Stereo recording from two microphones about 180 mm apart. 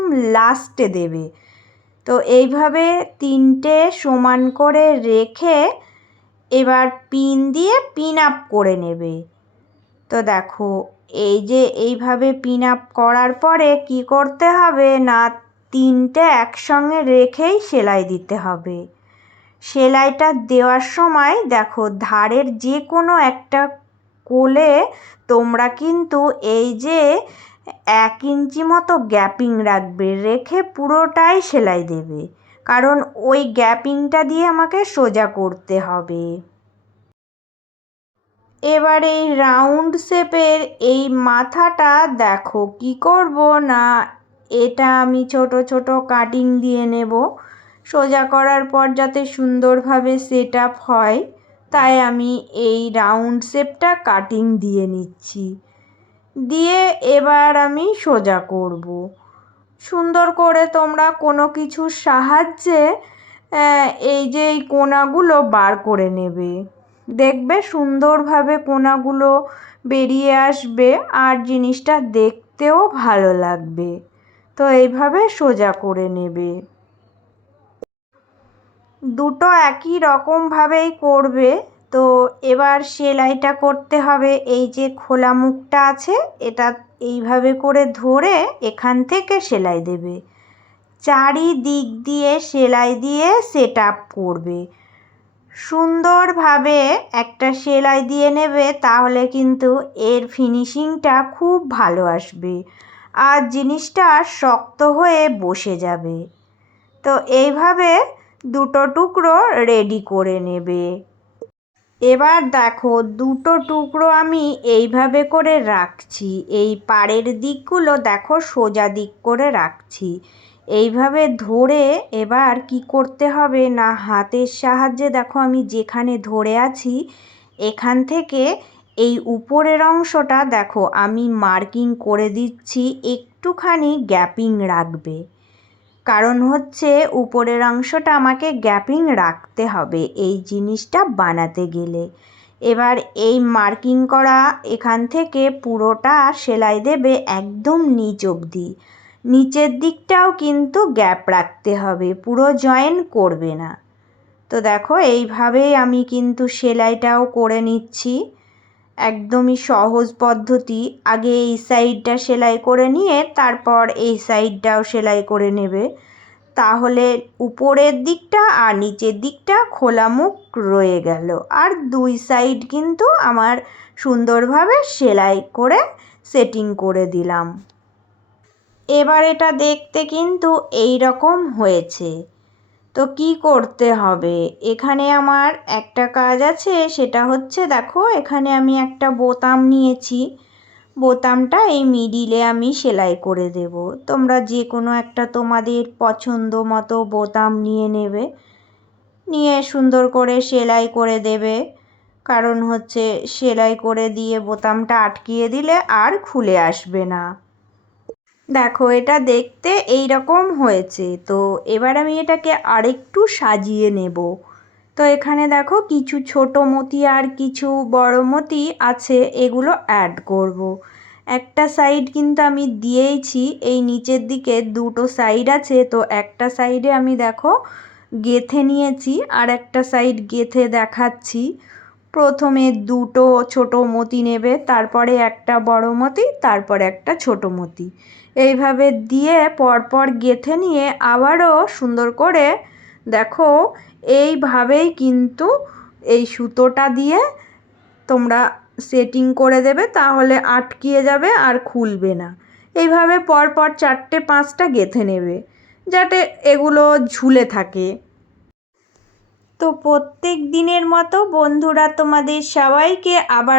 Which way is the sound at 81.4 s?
20° left (ahead or behind).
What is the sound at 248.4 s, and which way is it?
Speech, 25° left (ahead or behind).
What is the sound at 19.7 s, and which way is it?
Speech, 20° left (ahead or behind).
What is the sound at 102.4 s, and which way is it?
A woman's voice, 10° left (ahead or behind).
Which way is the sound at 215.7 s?
30° left (ahead or behind).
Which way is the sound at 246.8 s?
10° left (ahead or behind).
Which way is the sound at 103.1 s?
20° left (ahead or behind).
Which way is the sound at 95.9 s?
20° left (ahead or behind).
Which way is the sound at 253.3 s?
5° left (ahead or behind).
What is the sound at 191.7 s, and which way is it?
Speech, 30° left (ahead or behind).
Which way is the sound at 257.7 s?
15° left (ahead or behind).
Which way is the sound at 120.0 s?
25° left (ahead or behind).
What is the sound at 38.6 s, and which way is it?
Speech, 30° left (ahead or behind).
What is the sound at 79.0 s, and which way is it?
Speech, 20° left (ahead or behind).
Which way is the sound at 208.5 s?
30° left (ahead or behind).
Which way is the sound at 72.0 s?
20° left (ahead or behind).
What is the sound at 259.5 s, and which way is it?
Speech, 35° left (ahead or behind).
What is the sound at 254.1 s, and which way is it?
A woman's voice, 25° left (ahead or behind).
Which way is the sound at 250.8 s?
25° left (ahead or behind).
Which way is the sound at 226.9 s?
10° left (ahead or behind).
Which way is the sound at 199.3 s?
30° left (ahead or behind).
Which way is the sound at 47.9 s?
25° left (ahead or behind).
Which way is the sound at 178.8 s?
30° left (ahead or behind).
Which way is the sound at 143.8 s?
25° left (ahead or behind).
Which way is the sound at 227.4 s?
25° left (ahead or behind).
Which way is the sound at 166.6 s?
25° left (ahead or behind).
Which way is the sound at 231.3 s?
25° left (ahead or behind).